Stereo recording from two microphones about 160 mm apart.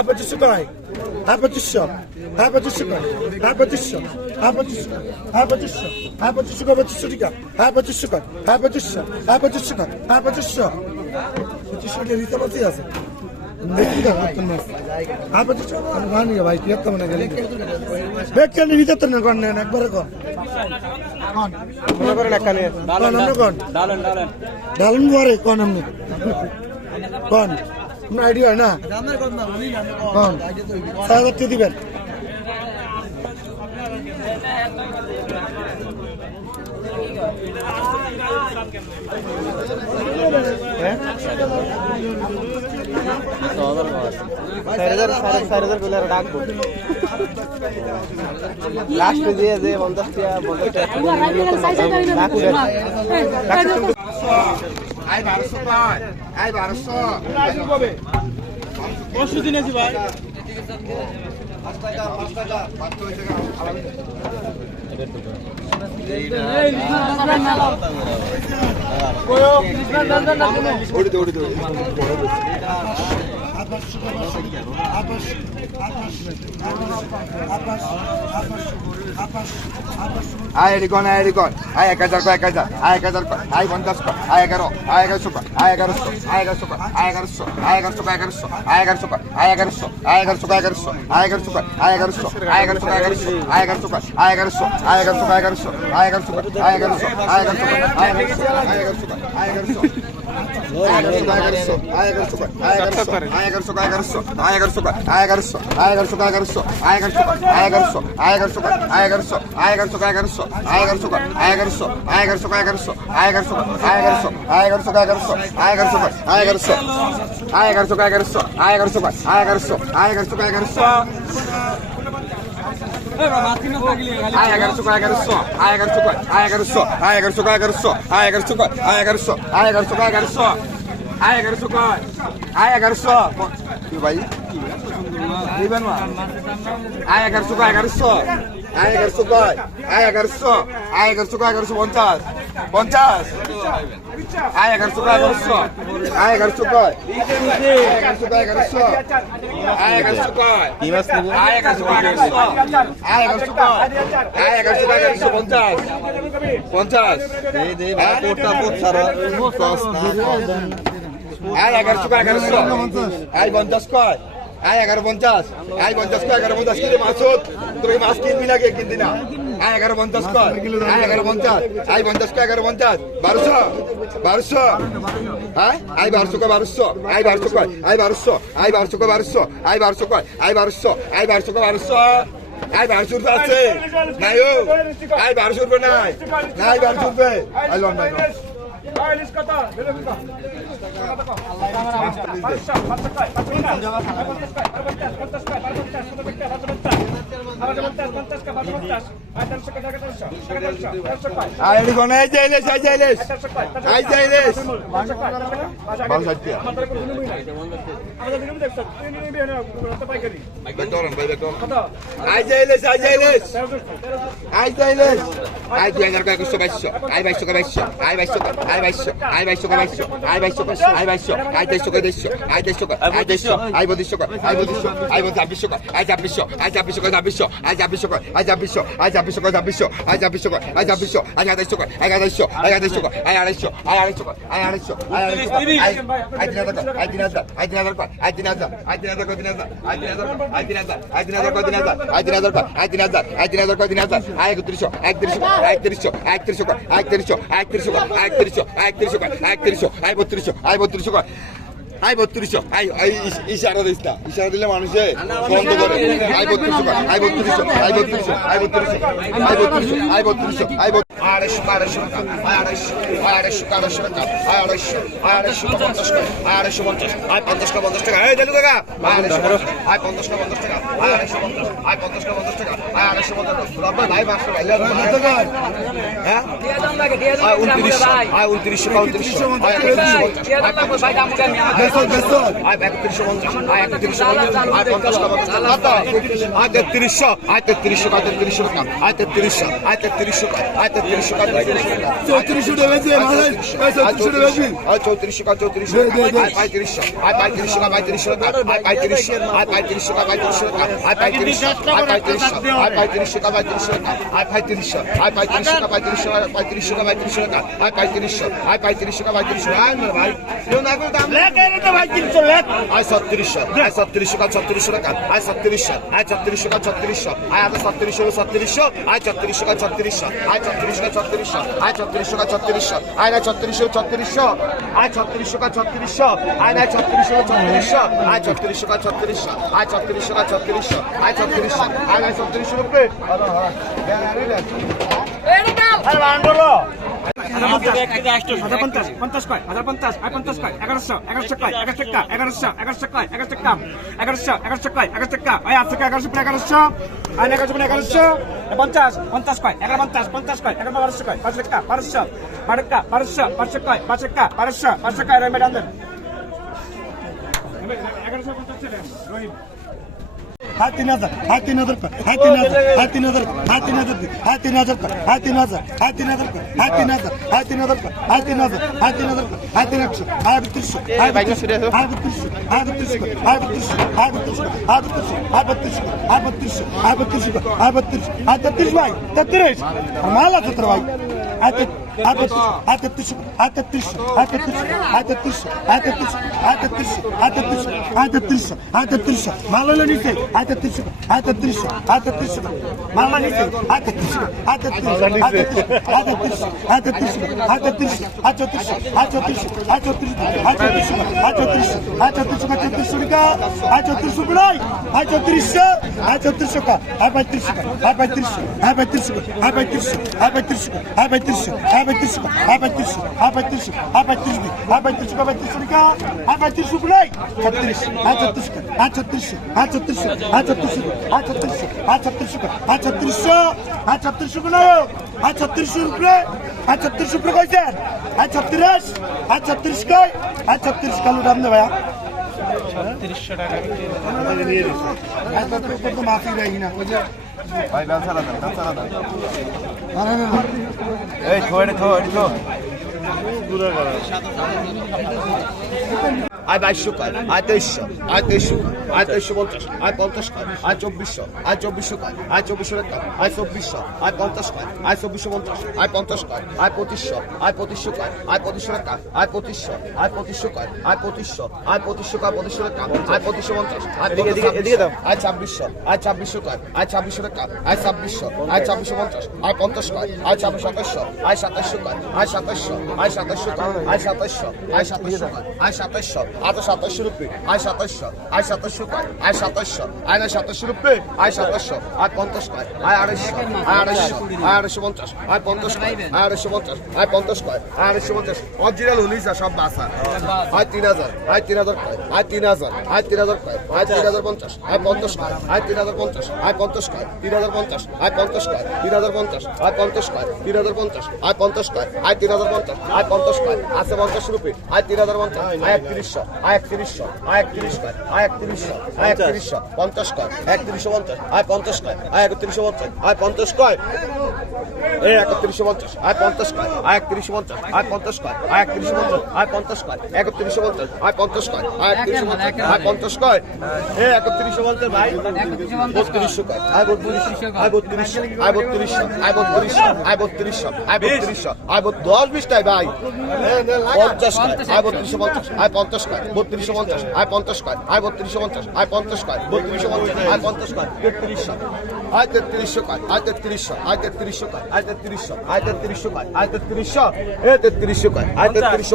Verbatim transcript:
পঁচিশশো করাই হ্যাঁ পঁচিশশো হ্যাঁ পঁচিশশো কর হ্যাঁ পঁচিশশো হ্যাঁ পঁচিশশো হ্যাঁ পঁচিশশো হ্যাঁ পঁচিশশো কর পঁচিশশো টিকা হ্যাঁ পঁচিশশো কর হ্যাঁ পঁচিশশো হ্যাঁ পঁচিশশো কর হ্যাঁ পঁচিশশো পঁচিশশো কে রিতে বসে আছে হ্যাঁ পঁচিশশো ভাই কি একটা মনে গেলে বেকানি রিতে তো না করেন একবারে কর মনে করেন একটা নিয়ে ডালন কোন ডালন ডালন ডালন বারে কোন আপনি কোন আপনার আইডিয়া না কোন ছয় হাজার টাকা দিবেন লাস্ট দিয়ে যে পঞ্চাশ আই বারোশো আই বারোশো পরশু দিন আছি ভাই পাঁচ টাকা পাঁচ টাকা পাঁচ আয় রিকন আয় রিকন আয় এক হাজার এক হাজার আয় এক হাজার আয় পঞ্চাশ আয় এগারো আয় এগারোশো আয় এগারোশো আয় এগারোশো আয় এগারোশো আয় এগারোশো এগারোশো আয় এগারোশো আয় এগারোশো আয় এগারোশো এগারোশো আয় এগারোশো আয় এগারোশো আয় এগারোশো এগারোশো আয় এগারোশো আয় এগারোশো আয় এগারোশো এগারোশো আয় এগারোশো আয় এগারোশো আয় এগারোশো আয় এগারোশো আয় এগারোশো আয় এগারোশো এগারোশো আয় এগারোশো আয় এগারোশো আয় এগারোশো আয় এগারোশো আয় এগারোশো আয় এগারোশো আয় এগারোশো আয় এগারোশো আয় এগারোশো আয় এগারোশো আয় এগারোশো আয় এগারোশো আয় এগারোশো আয় এগারোশো আয় এগারোশো আয় এগারোশো আয় এগারোশো আয় এগারোশো আয় এগারোশো আয় এগারোশো আয় এগারোশো আয় এগারোশো আয় এগারোশো আয় এগারোশো আয় এগারোশো আয় এগারোশো আয় এগারোশো আয় এগারোশো আয় এগারোশো আয় এগারোশো আয় এগারোশো আয় এগারোশো আয় এগারোশো আয় এগারোশো আয় এগারোশো আয় এগারোশো আয় এগারোশো আয় এগারোশো আয় এগারোশো আয় এগারোশো আয় এগারোশো কি ভাই দিবেন না আয় এগারোশো আয় এগারোশো আয় এগারোশো আয় এগারোশো আয় এগারোশো এগারোশো পঞ্চাশ পঞ্চাশ আয় এগারোশো এগারোশো আয় এগারোশো এগারোশো এগারোশো আয় এগারোশো আয় এগারোশো আয় এগারোশো আয় এগারোশো এগারোশো পঞ্চাশ পঞ্চাশ আয় এগারোশো এগারোশো আয় পঞ্চাশ কয় আয় এগারো পঞ্চাশ আয় পঞ্চাশ কয় এগারো পঞ্চাশ কিলো মাসুদ তুই মাছ কিনবি নাকি কিনবি না আয় এগারো পঞ্চাশ কয় আয় এগারো পঞ্চাশ আয় পঞ্চাশ কয় এগারো পঞ্চাশ বারোশো বারোশো হ্যাঁ আয় বারোশো কয় বারোশো আয় বারোশো কয় আয় বারোশো আয় বারোশো কয় বারোশো আয় বারোশো কয় আয় বারোশো আয় বারোশো কয় বারোশো আয় বারোশো রুপে আছে নাই ও আয় বারোশো রুপে নাই নাই বারোশো রুপে আই লন নাই বাইশশো বাইশশো আয় বাইশশো বাইশশো আয় বাইশশো আয় বাইশশো আয় বাইশশো বাইশশো আয় বাইশশো আয় বাইশশো আয় তেইশশো দেড়শো আয় তেইশশো আয় তেইশশো আয় বত্রিশশো আয় বত্রিশশো আয় ছাব্বিশশো আয় ছাব্বিশশো আয় ছাব্বিশশো ছাব্বিশশো আয় ছাব্বিশশো আয় ছাব্বিশশো আয় ছাব্বিশশো ছাব্বিশশো আয় ছাব্বিশশো আয় ছাব্বিশশো আয় আড়াইশো আয় আড়াইশো আয় আড়াইশো আয় আড়াইশো আয় আড়াইশো আয় আড়াইশো আয় আড়াইশো আয় তিন হাজার আয় তিন হাজার আয় তিন হাজার আয় তিন হাজার আয় তিন হাজার তিন হাজার আয় তিন হাজার আয় তিন হাজার আয় তিন হাজার তিন হাজার আয় তিন হাজার আয় তিন হাজার আয় তিন হাজার তিন হাজার আয় একত্রিশশো একত্রিশশো একত্রিশশো একত্রিশশো একত্রিশশো একত্রিশশো একত্রিশশো একত্রিশশো একত্রিশশো আয় বত্রিশশো আয় বত্রিশশো আয় বত্রিশশো আয় ইশারা দিস না ইশারা দিলে মানুষে বন্ধ করে আয় বত্রিশশো আয় বত্রিশশো আয় বত্রিশশো আয় বত্রিশশো আয় বত্রিশশো আয় বত্রিশশো আয় আড়াইশো আড়াইশো টাকা আয় আড়াইশো আড়াইশো আড়াইশো টাকা আয় আড়াইশো আড়াইশো পঞ্চাশ টাকা আয় আড়াইশো পঞ্চাশ আয় পঞ্চাশ টাকা পঞ্চাশ টাকা এই দেলু কাকা আয় পঞ্চাশ টাকা পঞ্চাশ টাকা আয় আড়াইশো পঞ্চাশ আয় পঞ্চাশ টাকা পঞ্চাশ টাকা আয় আড়াইশো পঞ্চাশ ভাই পাঁচশো ভাই উনত্রিশশো উনত্রিশশো আয় তেত্রিশশো আয় তেত্রিশশো তেত্রিশশো আয় তেত্রিশশো আয় তেত্রিশশো আয় তেত্রিশশো চৌত্রিশশো চৌত্রিশশো চৌত্রিশশো পঁয়ত্রিশশো আয় পঁয়ত্রিশশো পঁয়ত্রিশশো আয় পঁয়ত্রিশশো আয় পঁয়ত্রিশশো পঁয়ত্রিশশো আয় পঁয়ত্রিশশো আয় পঁয়ত্রিশশো আয় পঁয়ত্রিশশো পঁয়ত্রিশশো আয় পঁয়ত্রিশশো আয় পঁয়ত্রিশশো পঁয়ত্রিশশো পঁয়ত্রিশশো পঁয়ত্রিশশো আয় পঁয়ত্রিশশো আয় পঁয়ত্রিশশো পঁয়ত্রিশশো আয় ভাই আয় ছত্রিশশো আয় ছত্রিশশো ছত্রিশশো টাকা আয় ছত্রিশশো আয় ছত্রিশশো ছত্রিশশো আয় আগে ছত্রিশশো ছত্রিশশো আয় ছত্রিশশো ছত্রিশশো আয় ছত্রিশশো ছত্রিশশো আয় ছত্রিশশো ছত্রিশশো আয় না ছত্রিশশো ছত্রিশশো আয় ছত্রিশশো ছত্রিশশো আয় না ছত্রিশশো ছত্রিশশো আয় ছত্রিশশো ছত্রিশশো আয় ছত্রিশশো ছত্রিশশো আয় ছত্রিশশো আয় না ছত্রিশশো রুপে পঞ্চাশ কয় হাজার পঞ্চাশ আয় পঞ্চাশ কয় এগারোশো এগারোশো কয় এগারোশো টাকা এগারোশো এগারোশো কয় এগারোশো টাকা এগারোশো এগারোশো কয় এগারোশো টাকা আয় আটশো এগারোশো এগারোশো আয় এগারোশো এগারোশো পঞ্চাশ পঞ্চাশ কয় এগারো পঞ্চাশ পঞ্চাশ কয় এগারো বারোশো কয় পাঁচশো টাকা বারোশো বারো টাকা বারোশো পাঁচশো কয় পাঁচশো টাকা বারোশো পাঁচশো কয় ম্যাডাম দেন এগারোশো পঞ্চাশ हाय तीन हजार हाय तीन हजार हाय तीन हजार हाय तीन हजार हाय तीन हजार हाय तीन हजार हाय तीन हजार हाय तीन हजार हाय तीन हजार हाय तीन हजार हाय तीन हजार हाय तीन हजार हाय तीन हजार हाय बत्तीस हाय बत्तीस हाय बत्तीस हाय बत्तीस हाय बत्तीस हाय बत्तीस हाय बत्तीस हाय बत्तीस हाय बत्तीस हाय बत्तीस हाय तेतीस भाई तेतीस माला सत्रह भाई हाय तेतीस हाय तेतीस हाय तेतीस हाय तेतीस हाय तेतीस हाय तेतीस हाय तेतीस हाय तेतीस हाय तेतीस हाय तेतीस माला नीचे हाय तेतीस हाय तेतीस हाय तेतीस माला नीचे हाय तेतीस हाय तेतीस हाय तेतीस हाय तेतीस हाय तेतीस हाय तेतीस हाय चौतीस हाय चौतीस हाय चौतीस हाय चौतीस हाय चौतीस हाय चौतीस का चौतीस का हाय चौतीस का हाय चौतीस हाय चौतीस का हाय पैंतीस हाय पैंतीस हाय पैंतीस हाय पैंतीस हाय पैंतीस हाय पैंतीस हाय पैंतीस हाय पैंतीस हाय पैंतीस हाय पैंतीस हाय पैंतीस का पैंतीस का हाय पैंतीस का छत्तीस हाय छत्तीस हाय छत्तीस हाय छत्तीस हाय छत्तीस हाय छत्तीस हाय छत्तीस हाय छत्तीस हाय छत्तीस को ना हाय छत्तीस रुपये हाय छत्तीस रुपये कैसे हाय छत्तीस हाय छत्तीस का हाय छत्तीस का लुटाम दे भैया छत्तीस टाका तो माफी रहेगी ना भाई डाल सारा डाल सारा डाल ए छोड़ छोड़ छोड़ दूर करो আয় বাইশশো কয় আয় তেইশশো আয় তেইশশো আয় তেইশশো পঞ্চাশ আয় পঞ্চাশ কয় আয় চব্বিশশো আয় চব্বিশশো কয় আয় চব্বিশশো টাকা আয় চব্বিশশো আয় পঞ্চাশ কয় আয় চব্বিশশো পঞ্চাশ আয় পঞ্চাশ কয় আয় পঁচিশশো আয় পঁচিশশো কয় আয় পঁচিশশো টাকা আয় পঁচিশশো আয় পঁচিশশো কয় আয় পঁচিশশো আয় পঁচিশশো কয় পঁচিশশো টাকা আয় পঁচিশশো পঞ্চাশ আয় এদিকে এদিকে দাও আয় ছাব্বিশশো আয় ছাব্বিশশো কয় আয় ছাব্বিশশো টাকা আয় ছাব্বিশশো আয় ছাব্বিশশো পঞ্চাশ আয় পঞ্চাশ কয় আয় ছাব্বিশ সাতাশশো আয় সাতাশশো কয় আয় সাতাশশো আয় সাতাশশো কয় আয় সাতাশশো আয় সাতাশশো কয় আয় সাতাশশো আয় সাতাশশো রুপয়ে আয় সাতাশশো আয় সাতাশশো কয় আয় সাতাশশো আয় না সাতাশশো রুপয়ে আয় সাতাশশো আয় পঞ্চাশ কয় আয় আড়াইশো আয় আড়াইশো আয় আড়াইশো পঞ্চাশ আয় পঞ্চাশ কয় আয় আড়াইশো পঞ্চাশ আয় পঞ্চাশ কয় আয় আড়াইশো পঞ্চাশ অরিজিনাল হলিস সব বাসা আয় তিন হাজার আয় তিন হাজার কয় আয় তিন হাজার আয় তিন হাজার কয় আয় তিন হাজার পঞ্চাশ আয় পঞ্চাশ কয় আয় তিন হাজার পঞ্চাশ আয় পঞ্চাশ কয় তিন হাজার পঞ্চাশ আয় পঞ্চাশ কয় তিন হাজার পঞ্চাশ আয় পঞ্চাশ কয় তিন হাজার পঞ্চাশ আয় পঞ্চাশ কয় আয় তিন হাজার পঞ্চাশ আয় পঞ্চাশ কয় আছে পঞ্চাশ রুপয়ে আয় তিন হাজার পঞ্চাশ আয় একত্রিশশো আয় একত্রিশশো আয় একত্রিশ কয় আয় একত্রিশশো আয় একত্রিশশো পঞ্চাশ কয় একত্রিশশো পঞ্চাশ আয় পঞ্চাশ কয় আয় একত্রিশশো পঞ্চাশ আয় পঞ্চাশ কয় এই একত্রিশশো পঞ্চাশ আয় পঞ্চাশ কয় আয় একত্রিশশো পঞ্চাশ আয় পঞ্চাশ কয় আয় একত্রিশশো পঞ্চাশ আয় পঞ্চাশ কয় একত্রিশশো পঞ্চাশ আয় পঞ্চাশ কয় আয় একত্রিশশো পঞ্চাশ আয় পঞ্চাশ কয় এই একত্রিশশো পঞ্চাশ ভাই বত্রিশশো কয় আয় বত্রিশশো আয় বত্রিশশো আয় বত্রিশশো আয় বত্রিশশো আয় বত্রিশশো আয় বত্রিশশো আয় দশ বিশটাই ভাই পঞ্চাশ কয় আয় বত্রিশশো পঞ্চাশ আয় পঞ্চাশ কয় বত্রিশশো পঞ্চাশ আয় পঞ্চাশ কয় আয় বত্রিশশো পঞ্চাশ আয় পঞ্চাশ কয় বত্রিশশো পঞ্চাশ আয় পঞ্চাশ কয় তেত্রিশশো আয় তেত্রিশশো কয় আয় তেত্রিশশো আয় তেত্রিশশো কয় আয় তেত্রিশশো আয় তেত্রিশশো কয় আয় তেত্রিশশো এ তেত্রিশশো কয় আয় তেত্রিশশো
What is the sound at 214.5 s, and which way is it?
A man's voice, 55° left (ahead or behind).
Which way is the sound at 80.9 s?
10° right (ahead or behind).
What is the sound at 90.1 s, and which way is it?
Speech, centre (ahead or behind).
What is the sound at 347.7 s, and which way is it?
A man's voice, 50° right (ahead or behind).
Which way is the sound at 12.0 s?
85° left.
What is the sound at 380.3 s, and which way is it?
A man's voice, 65° left (ahead or behind).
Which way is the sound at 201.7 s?
50° left (ahead or behind).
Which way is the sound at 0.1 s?
90° left.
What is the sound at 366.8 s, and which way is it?
A man's voice, 80° left.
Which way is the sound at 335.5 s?
90° left.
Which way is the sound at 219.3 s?
70° left (ahead or behind).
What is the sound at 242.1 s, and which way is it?
A man's voice, 75° left (ahead or behind).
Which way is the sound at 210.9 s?
90° left.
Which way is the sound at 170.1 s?
60° left (ahead or behind).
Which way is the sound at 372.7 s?
80° left.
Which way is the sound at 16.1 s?
75° left (ahead or behind).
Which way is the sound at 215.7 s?
80° left.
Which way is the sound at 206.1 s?
50° left (ahead or behind).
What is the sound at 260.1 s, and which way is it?
A man's voice, 90° left.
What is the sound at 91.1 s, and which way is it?
Speech, 15° right (ahead or behind).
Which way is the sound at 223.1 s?
75° left (ahead or behind).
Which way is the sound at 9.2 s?
70° left (ahead or behind).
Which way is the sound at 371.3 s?
Centre (ahead or behind).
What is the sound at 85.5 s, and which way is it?
Speech, 20° left (ahead or behind).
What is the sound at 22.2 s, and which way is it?
Speech, 15° left (ahead or behind).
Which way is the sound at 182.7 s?
90° left.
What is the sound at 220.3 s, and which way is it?
A man's voice, 55° left (ahead or behind).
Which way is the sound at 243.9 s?
60° left (ahead or behind).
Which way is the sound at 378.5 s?
45° left (ahead or behind).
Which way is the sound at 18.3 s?
70° left (ahead or behind).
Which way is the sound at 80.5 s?
Centre (ahead or behind).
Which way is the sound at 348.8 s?
25° right (ahead or behind).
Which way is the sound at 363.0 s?
75° left (ahead or behind).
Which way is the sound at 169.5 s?
70° left (ahead or behind).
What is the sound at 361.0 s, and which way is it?
A man's voice, 50° left (ahead or behind).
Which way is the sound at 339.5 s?
20° right (ahead or behind).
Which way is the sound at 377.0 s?
45° left (ahead or behind).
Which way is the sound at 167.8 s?
80° left.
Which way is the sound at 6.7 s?
80° left.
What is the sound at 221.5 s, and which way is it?
Speech, 85° left.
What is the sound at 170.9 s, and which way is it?
A man's voice, 90° left.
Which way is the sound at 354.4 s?
20° right (ahead or behind).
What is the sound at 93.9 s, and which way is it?
Speech, centre (ahead or behind).